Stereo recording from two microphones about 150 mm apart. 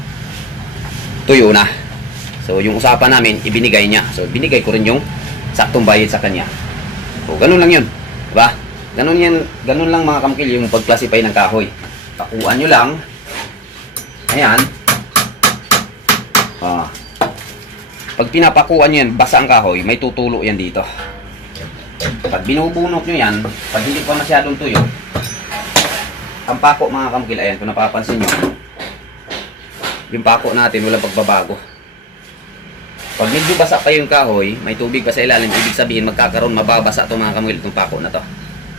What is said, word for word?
tuyo na. So yung usapan namin, ibinigay niya. So binigay ko rin yung saktong bayad sa kanya. So ganun lang yun, diba? Ganun yan, ganun lang mga kamkil yung pag-classify ng kahoy. Takuan nyo lang. Ayan. Ah. Pag pinapakuan yan, basa ang kahoy, may tutulo yan dito. Pag binubunok nyo yan, pag hindi pa masyadong tuyo, ang pako mga kamkil, ayan, kung napapansin nyo, yung pako natin, walang pagbabago. Pag medyo basa pa yung kahoy, may tubig pa sa ilalim, ibig sabihin magkakaroon, mababasa ito mga kamkil, itong pako na to.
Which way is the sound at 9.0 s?
60° left (ahead or behind).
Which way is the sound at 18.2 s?
90° left.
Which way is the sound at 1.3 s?
75° left (ahead or behind).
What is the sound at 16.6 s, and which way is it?
Speech, 40° left (ahead or behind).